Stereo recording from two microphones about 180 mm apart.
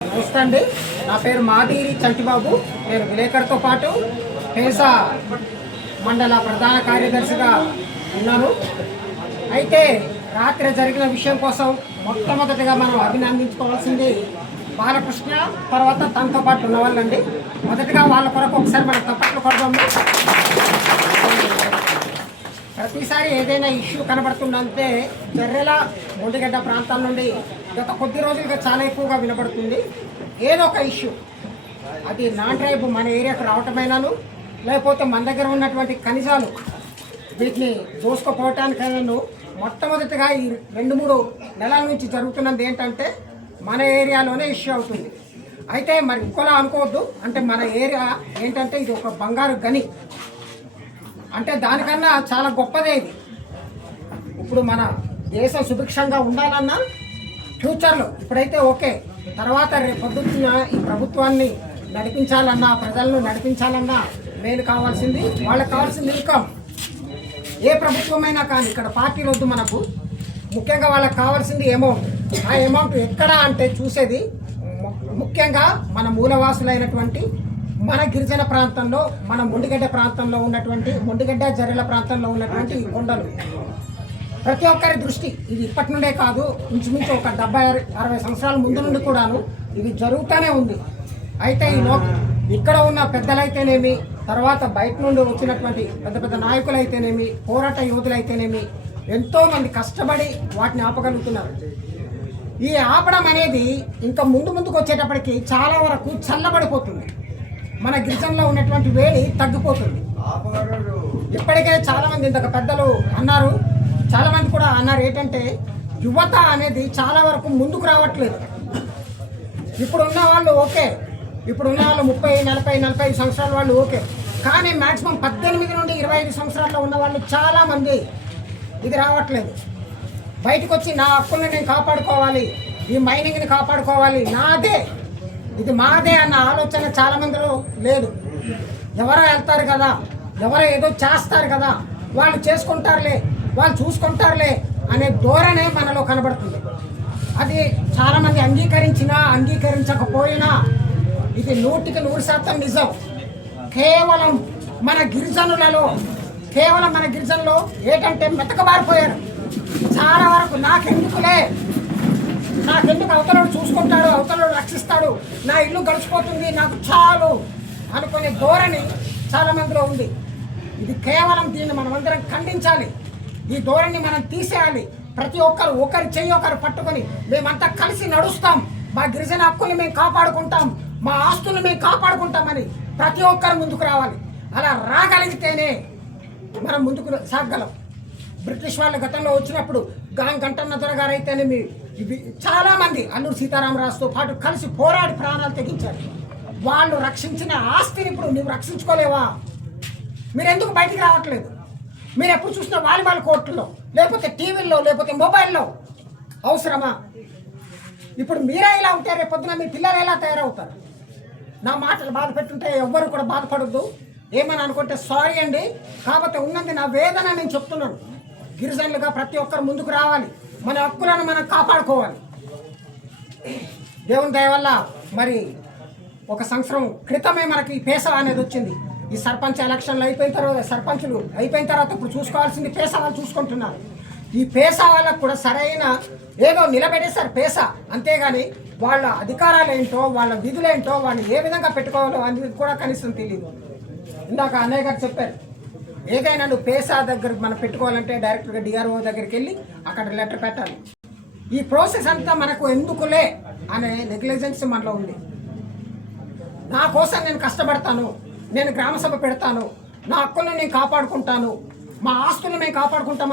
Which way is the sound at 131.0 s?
20° right (ahead or behind).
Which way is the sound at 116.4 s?
15° right (ahead or behind).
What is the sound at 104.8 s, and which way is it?
A woman's voice, 15° right (ahead or behind).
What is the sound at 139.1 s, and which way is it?
A woman's voice, 20° right (ahead or behind).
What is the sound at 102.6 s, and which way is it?
A woman's voice, 15° right (ahead or behind).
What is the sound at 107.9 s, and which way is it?
A woman's voice, 15° right (ahead or behind).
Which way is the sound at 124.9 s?
20° right (ahead or behind).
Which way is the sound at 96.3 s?
15° right (ahead or behind).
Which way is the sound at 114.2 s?
15° right (ahead or behind).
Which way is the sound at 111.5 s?
20° right (ahead or behind).